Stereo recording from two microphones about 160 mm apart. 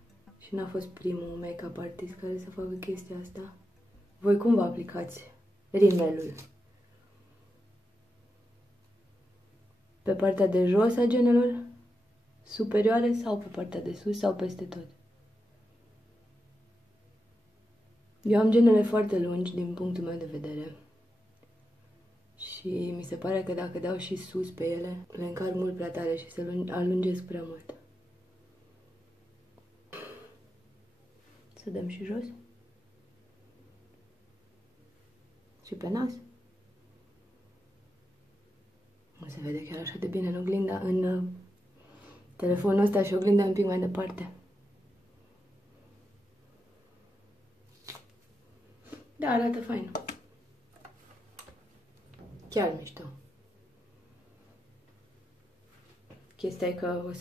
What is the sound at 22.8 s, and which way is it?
Speech, 25° left (ahead or behind).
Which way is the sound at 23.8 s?
10° right (ahead or behind).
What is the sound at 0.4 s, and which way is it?
Speech, 10° right (ahead or behind).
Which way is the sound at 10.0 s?
10° right (ahead or behind).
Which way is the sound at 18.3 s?
10° right (ahead or behind).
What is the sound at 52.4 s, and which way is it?
A woman's voice, 20° right (ahead or behind).